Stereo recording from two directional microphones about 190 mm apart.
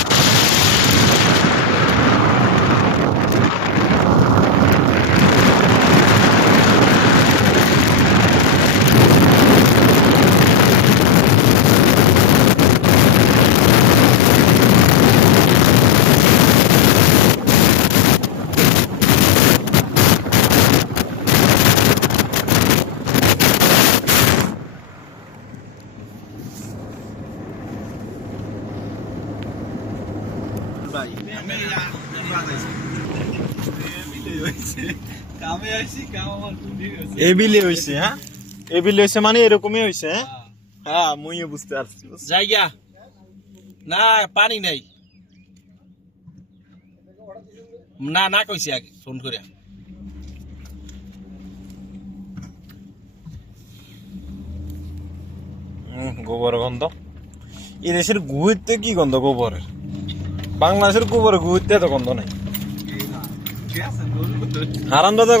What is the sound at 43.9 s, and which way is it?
A man's voice, 35° left (ahead or behind).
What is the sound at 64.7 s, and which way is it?
A man's voice, 5° right (ahead or behind).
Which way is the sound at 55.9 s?
15° right (ahead or behind).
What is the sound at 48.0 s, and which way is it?
A man's voice, 40° left (ahead or behind).